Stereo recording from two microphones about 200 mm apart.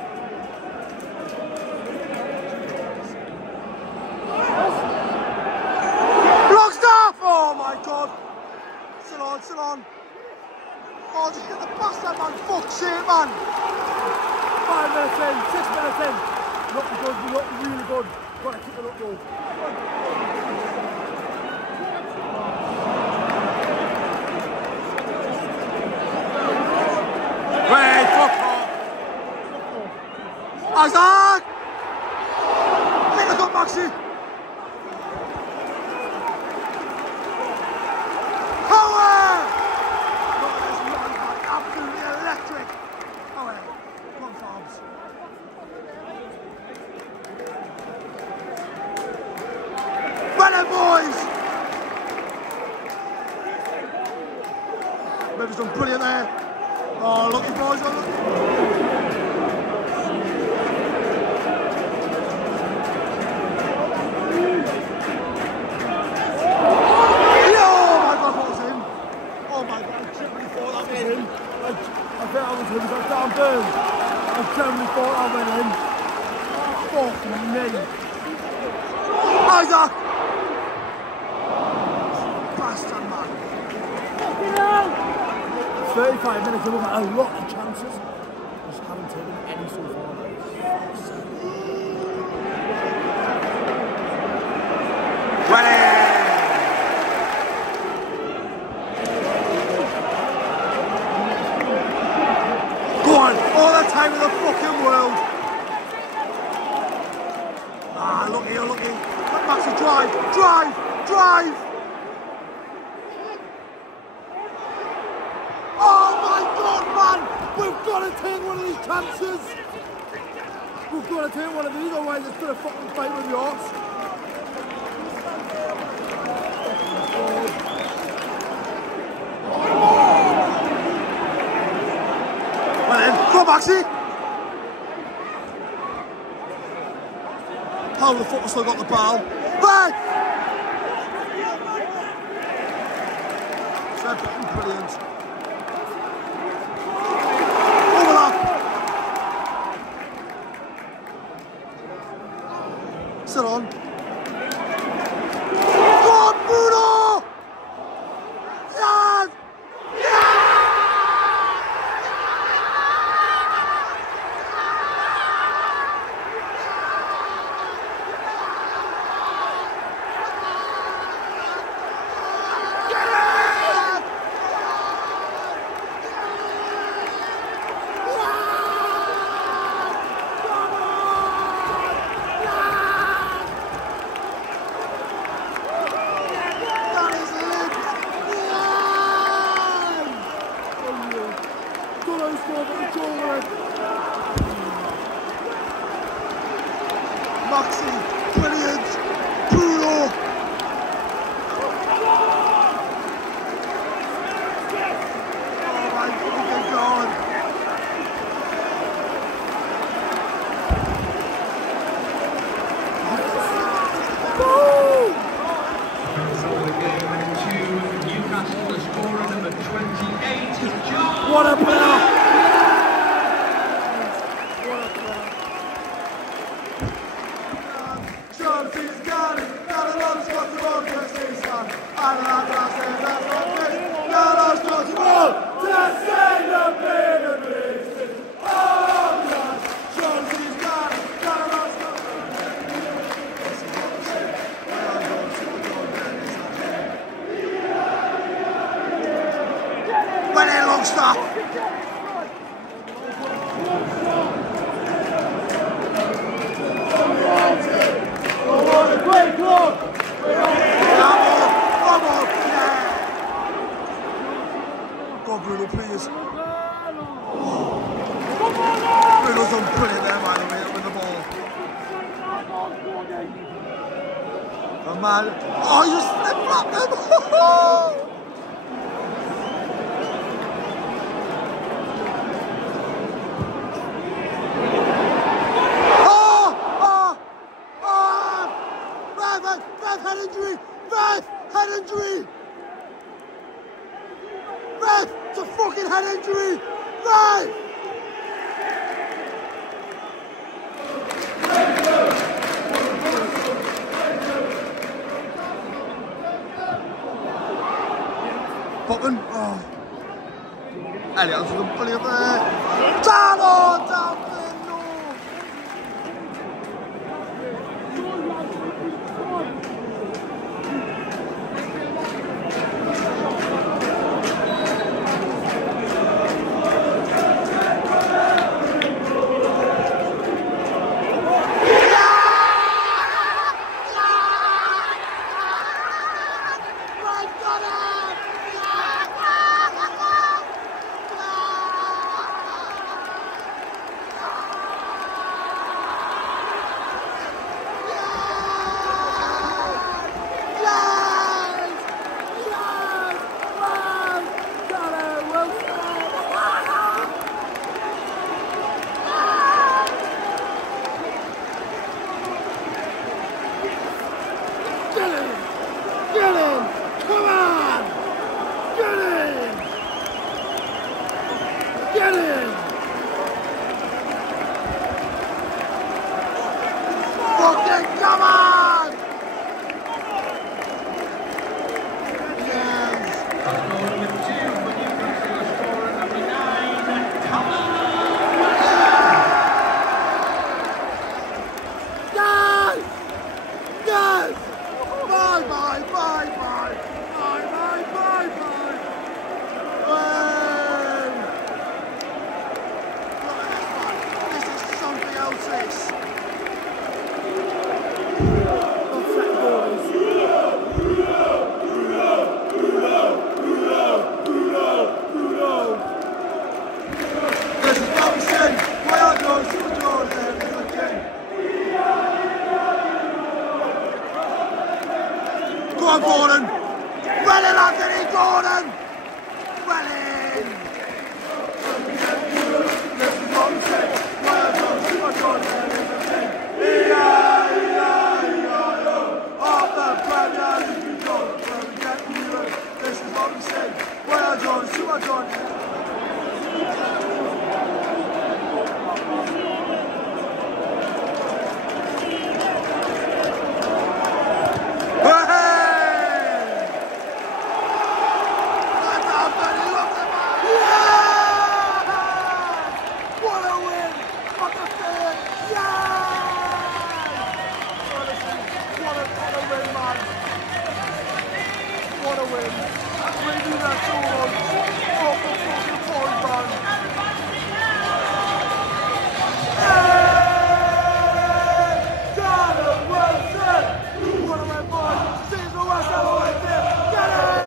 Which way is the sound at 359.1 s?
5° right (ahead or behind).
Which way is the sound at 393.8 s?
Centre (ahead or behind).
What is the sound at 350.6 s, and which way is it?
Child singing, 20° right (ahead or behind).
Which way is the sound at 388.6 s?
15° right (ahead or behind).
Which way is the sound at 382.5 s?
30° right (ahead or behind).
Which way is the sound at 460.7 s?
15° left (ahead or behind).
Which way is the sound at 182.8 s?
5° right (ahead or behind).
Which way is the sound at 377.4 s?
15° right (ahead or behind).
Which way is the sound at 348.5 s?
15° right (ahead or behind).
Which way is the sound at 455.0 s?
15° right (ahead or behind).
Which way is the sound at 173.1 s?
Centre (ahead or behind).